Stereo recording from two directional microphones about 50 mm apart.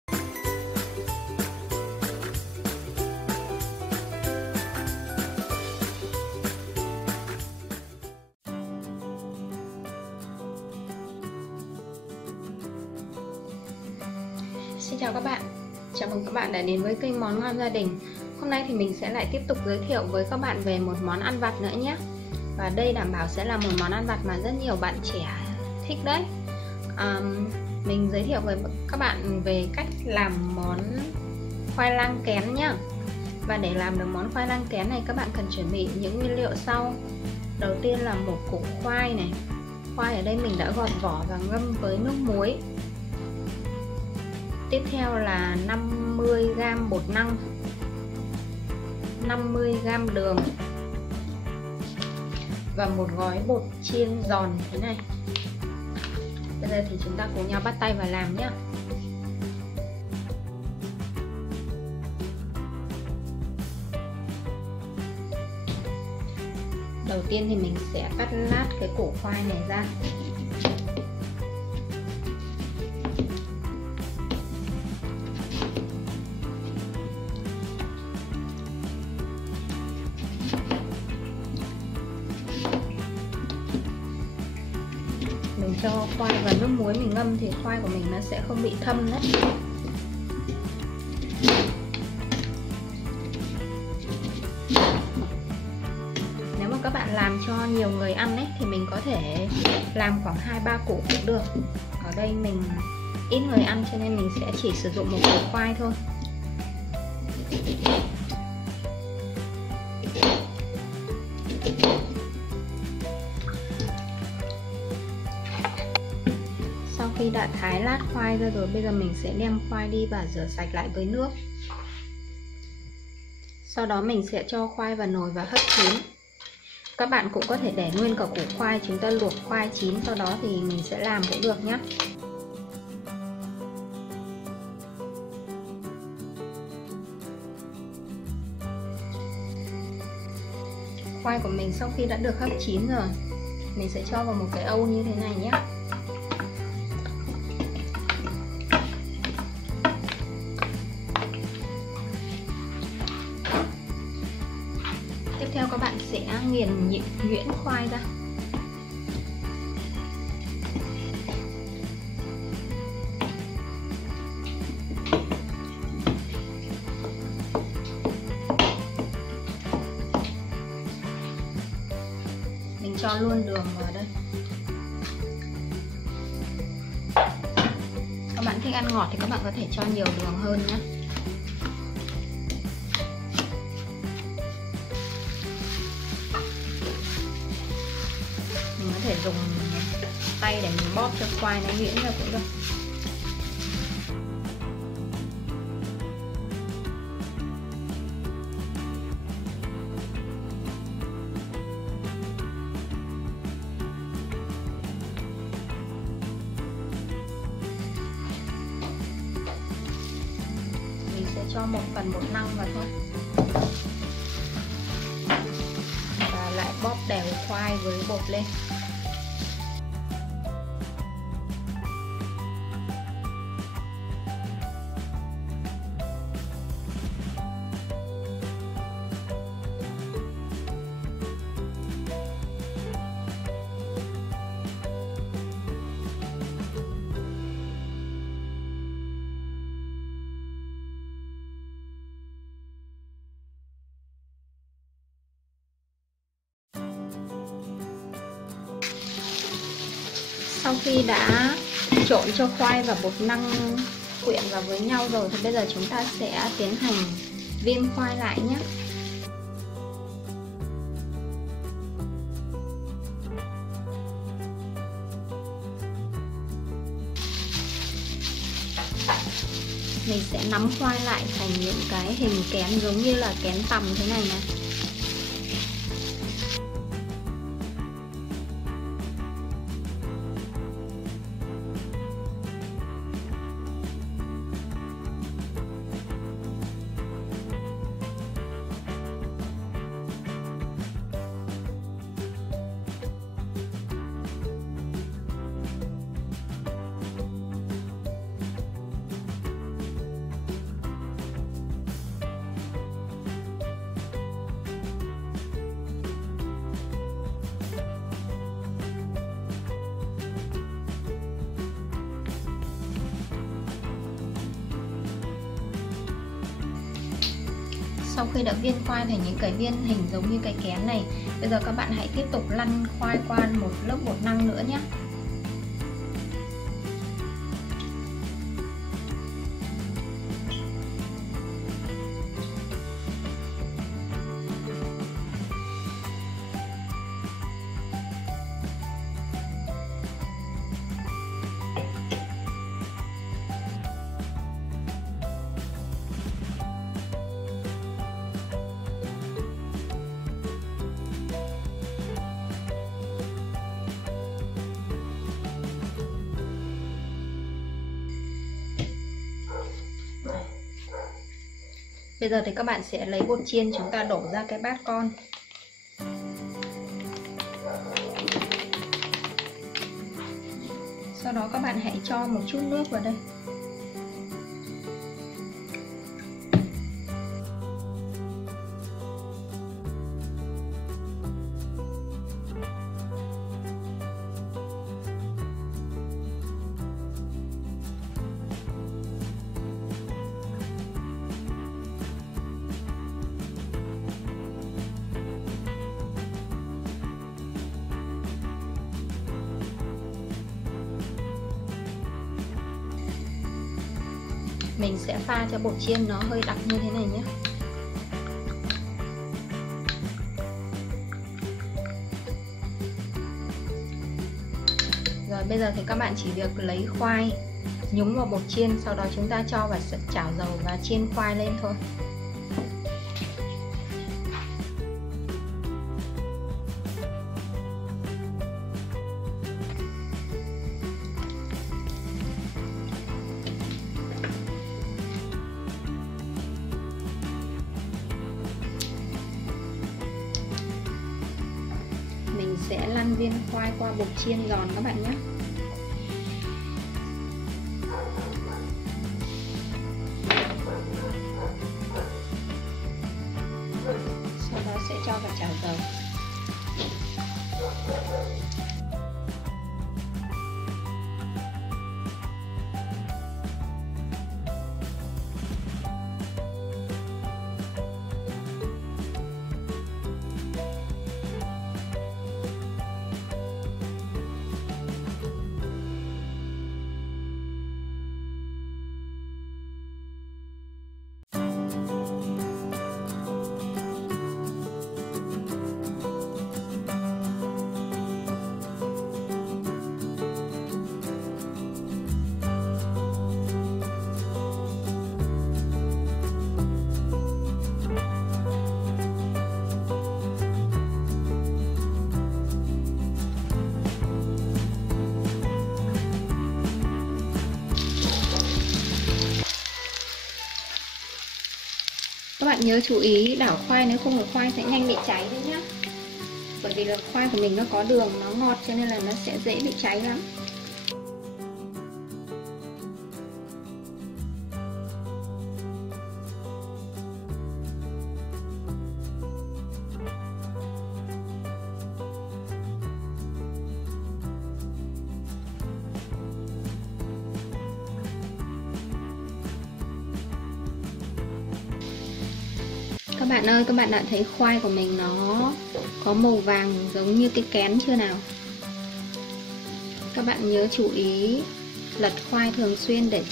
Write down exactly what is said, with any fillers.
Xin chào các bạn, chào mừng các bạn đã đến với kênh Món Ngon Gia Đình. Hôm nay thì mình sẽ lại tiếp tục giới thiệu với các bạn về một món ăn vặt nữa nhé. Và đây đảm bảo sẽ là một món ăn vặt mà rất nhiều bạn trẻ thích đấy. à, Mình giới thiệu với các bạn về cách làm món khoai lang kén nhé. Và để làm được món khoai lang kén này các bạn cần chuẩn bị những nguyên liệu sau. Đầu tiên là một củ khoai này. Khoai ở đây mình đã gọt vỏ và ngâm với nước muối. Tiếp theo là năm mươi gam bột năng, năm mươi gam đường và một gói bột chiên giòn thế này. Bây giờ thì chúng ta cùng nhau bắt tay vào làm nhé. Đầu tiên thì mình sẽ cắt lát cái củ khoai này ra. Mình cho khoai vào nước muối mình ngâm thì khoai của mình nó sẽ không bị thâm đấy. Nếu mà các bạn làm cho nhiều người ăn ấy thì mình có thể làm khoảng hai ba củ cũng được. Ở đây mình ít người ăn cho nên mình sẽ chỉ sử dụng một củ khoai thôi. Khi đã thái lát khoai ra rồi, bây giờ mình sẽ đem khoai đi và rửa sạch lại với nước. Sau đó mình sẽ cho khoai vào nồi và hấp chín. Các bạn cũng có thể để nguyên cả củ khoai, chúng ta luộc khoai chín sau đó thì mình sẽ làm cũng được nhé. Khoai của mình sau khi đã được hấp chín rồi, mình sẽ cho vào một cái âu như thế này nhé. Tiếp theo các bạn sẽ nghiền nhuyễn khoai ra. Mình cho luôn đường vào đây. Các bạn thích ăn ngọt thì các bạn có thể cho nhiều đường hơn nhé. Mình có thể dùng tay để mình bóp cho khoai nó nhuyễn ra cũng được. Mình sẽ cho một phần bột năng vào thôi. Và lại bóp đều khoai với bột lên. Sau khi đã trộn cho khoai và bột năng quyện vào với nhau rồi thì bây giờ chúng ta sẽ tiến hành viên khoai lại nhé. Mình sẽ nắm khoai lại thành những cái hình kén giống như là kén tằm thế này này. Sau khi đã viên khoai thành những cái viên hình giống như cái kén này, bây giờ các bạn hãy tiếp tục lăn khoai qua một lớp bột năng nữa nhé. Bây giờ thì các bạn sẽ lấy bột chiên chúng ta đổ ra cái bát con. Sau đó các bạn hãy cho một chút nước vào đây. Mình sẽ pha cho bột chiên nó hơi đặc như thế này nhé. Rồi bây giờ thì các bạn chỉ việc lấy khoai nhúng vào bột chiên, sau đó chúng ta cho vào chảo dầu và chiên khoai lên thôi. Sẽ lăn viên khoai qua bột chiên giòn các bạn nhé. Sau đó sẽ cho vào chảo dầu. Các bạn nhớ chú ý đảo khoai, nếu không thì khoai sẽ nhanh bị cháy đấy nhá. Bởi vì là khoai của mình nó có đường, nó ngọt cho nên là nó sẽ dễ bị cháy lắm. Các bạn ơi, các bạn đã thấy khoai của mình nó có màu vàng giống như cái kén chưa nào? Các bạn nhớ chú ý lật khoai thường xuyên để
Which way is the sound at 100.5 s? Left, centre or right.
Right.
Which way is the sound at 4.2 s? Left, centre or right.
Centre.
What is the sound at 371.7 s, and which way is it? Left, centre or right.
A woman's voice, centre.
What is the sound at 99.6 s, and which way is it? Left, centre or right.
Speech, centre.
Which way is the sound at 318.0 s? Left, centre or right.
Centre.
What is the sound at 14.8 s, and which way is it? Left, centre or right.
Music, centre.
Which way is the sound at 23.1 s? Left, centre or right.
Right.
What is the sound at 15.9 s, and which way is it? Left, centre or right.
A woman's voice, centre.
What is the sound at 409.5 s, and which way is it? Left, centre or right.
Music, centre.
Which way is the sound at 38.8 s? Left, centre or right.
Right.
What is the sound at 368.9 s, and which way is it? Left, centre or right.
Music, right.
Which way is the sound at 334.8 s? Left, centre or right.
Centre.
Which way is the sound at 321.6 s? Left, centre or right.
Centre.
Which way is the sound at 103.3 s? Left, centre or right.
Centre.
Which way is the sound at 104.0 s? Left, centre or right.
Centre.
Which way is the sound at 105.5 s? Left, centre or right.
Centre.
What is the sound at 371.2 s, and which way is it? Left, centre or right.
Speech, centre.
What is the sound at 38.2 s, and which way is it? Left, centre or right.
Speech, centre.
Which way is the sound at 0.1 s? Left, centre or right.
Centre.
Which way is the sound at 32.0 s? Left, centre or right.
Centre.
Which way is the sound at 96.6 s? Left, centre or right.
Right.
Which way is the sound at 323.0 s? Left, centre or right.
Centre.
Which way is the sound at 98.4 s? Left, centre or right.
Centre.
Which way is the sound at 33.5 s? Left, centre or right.
Centre.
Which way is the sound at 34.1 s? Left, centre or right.
Right.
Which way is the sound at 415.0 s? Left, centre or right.
Centre.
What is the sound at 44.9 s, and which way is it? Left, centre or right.
Speech, right.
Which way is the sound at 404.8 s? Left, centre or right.
Centre.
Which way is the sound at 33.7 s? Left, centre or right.
Centre.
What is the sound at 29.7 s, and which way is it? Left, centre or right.
Speech, centre.